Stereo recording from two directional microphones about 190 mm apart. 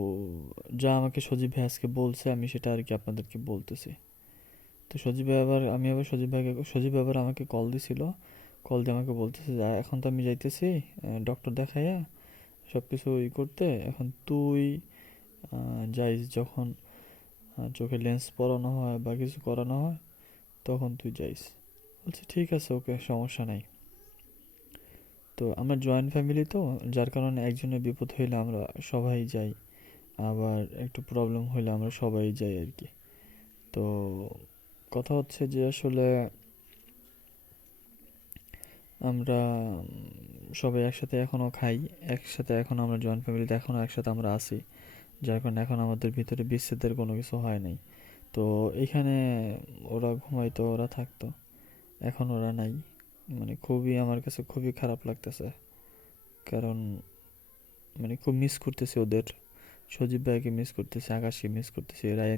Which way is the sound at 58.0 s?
45° left (ahead or behind).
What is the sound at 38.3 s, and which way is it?
Speech, 45° left (ahead or behind).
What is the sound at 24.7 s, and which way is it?
Speech, 45° left (ahead or behind).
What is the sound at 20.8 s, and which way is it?
Speech, 45° left (ahead or behind).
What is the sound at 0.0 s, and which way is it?
Speech, 40° left (ahead or behind).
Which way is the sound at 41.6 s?
50° left (ahead or behind).